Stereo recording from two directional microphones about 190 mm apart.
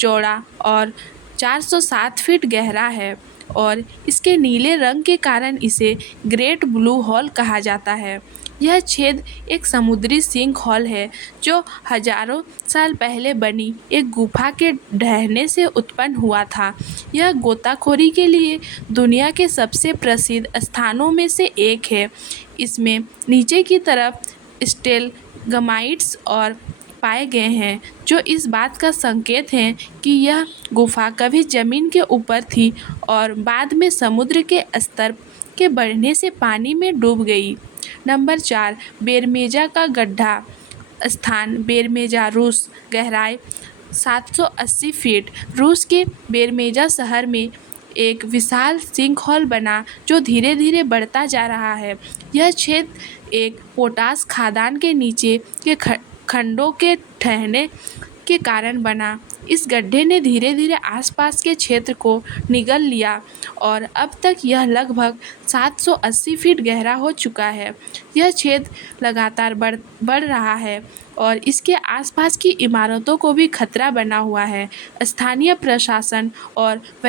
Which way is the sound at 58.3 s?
55° right (ahead or behind).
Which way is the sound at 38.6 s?
60° right (ahead or behind).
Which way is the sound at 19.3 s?
55° right (ahead or behind).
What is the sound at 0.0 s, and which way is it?
A woman's voice, 60° right (ahead or behind).